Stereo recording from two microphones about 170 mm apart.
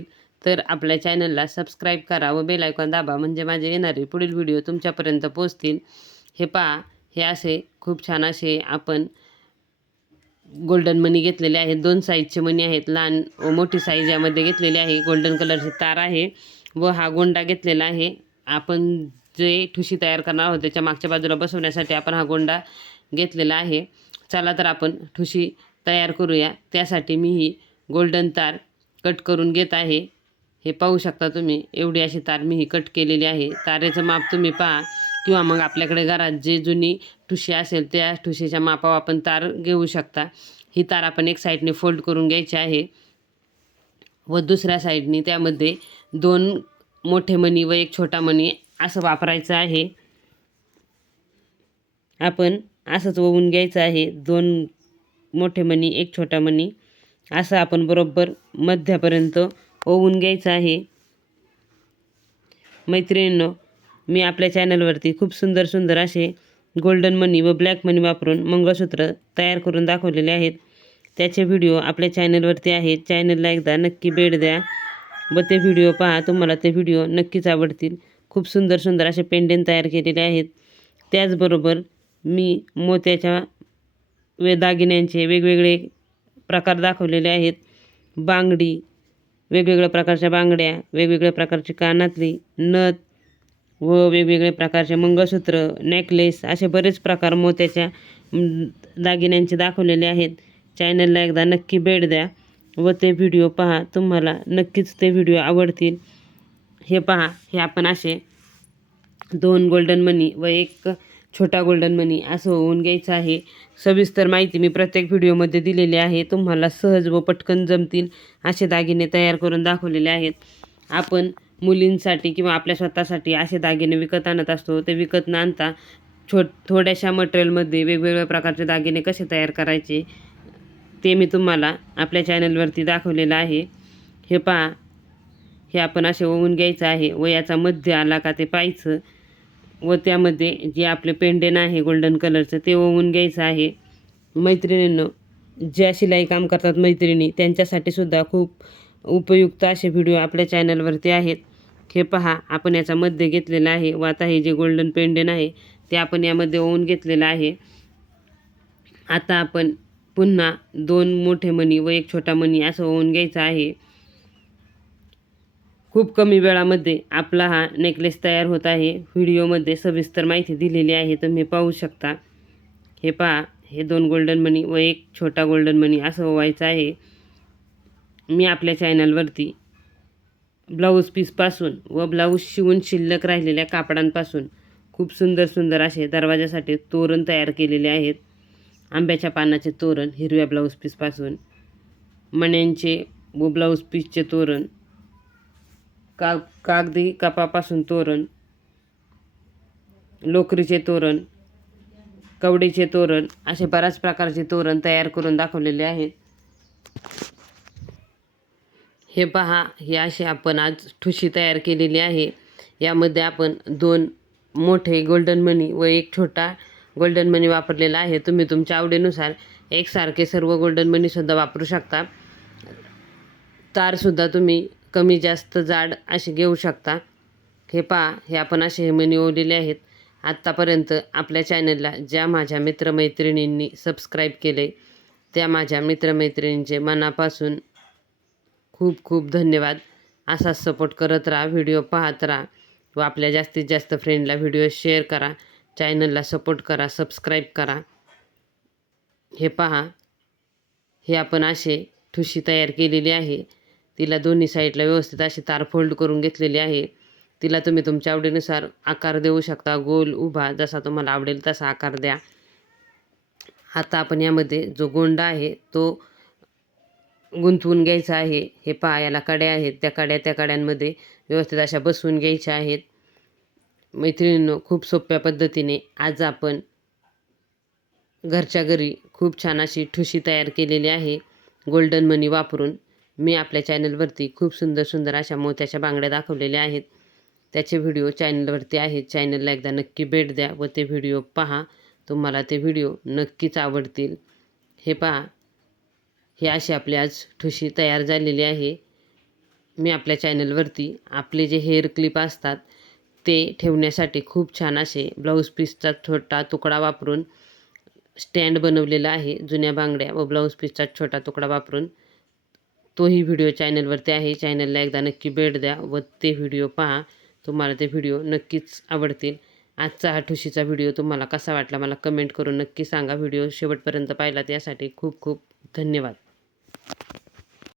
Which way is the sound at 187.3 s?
10° right (ahead or behind).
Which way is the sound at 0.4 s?
25° right (ahead or behind).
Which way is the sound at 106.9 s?
10° right (ahead or behind).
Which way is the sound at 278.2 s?
20° right (ahead or behind).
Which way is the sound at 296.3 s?
25° right (ahead or behind).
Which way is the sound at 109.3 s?
10° right (ahead or behind).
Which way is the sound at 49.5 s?
5° right (ahead or behind).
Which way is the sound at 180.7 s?
10° right (ahead or behind).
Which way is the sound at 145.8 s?
30° left (ahead or behind).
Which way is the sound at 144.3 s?
25° left (ahead or behind).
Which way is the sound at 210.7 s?
30° right (ahead or behind).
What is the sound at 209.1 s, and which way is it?
Speech, 30° right (ahead or behind).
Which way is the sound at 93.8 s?
Centre (ahead or behind).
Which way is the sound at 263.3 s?
15° right (ahead or behind).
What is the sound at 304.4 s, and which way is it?
Speech, 30° right (ahead or behind).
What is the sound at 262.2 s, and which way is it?
Cat, 10° right (ahead or behind).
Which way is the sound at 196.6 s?
15° right (ahead or behind).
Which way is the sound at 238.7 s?
25° right (ahead or behind).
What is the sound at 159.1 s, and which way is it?
Speech, 5° right (ahead or behind).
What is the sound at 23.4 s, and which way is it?
Speech, 30° right (ahead or behind).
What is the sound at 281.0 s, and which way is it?
Speech, 25° right (ahead or behind).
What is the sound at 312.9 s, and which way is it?
Speech, 30° right (ahead or behind).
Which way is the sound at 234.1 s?
25° right (ahead or behind).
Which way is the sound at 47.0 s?
30° right (ahead or behind).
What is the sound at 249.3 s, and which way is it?
Speech, 30° right (ahead or behind).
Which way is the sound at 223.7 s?
25° right (ahead or behind).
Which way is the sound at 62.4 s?
5° right (ahead or behind).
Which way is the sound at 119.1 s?
Centre (ahead or behind).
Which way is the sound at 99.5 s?
5° right (ahead or behind).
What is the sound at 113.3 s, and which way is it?
Speech, centre (ahead or behind).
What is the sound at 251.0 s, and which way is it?
Speech, 25° right (ahead or behind).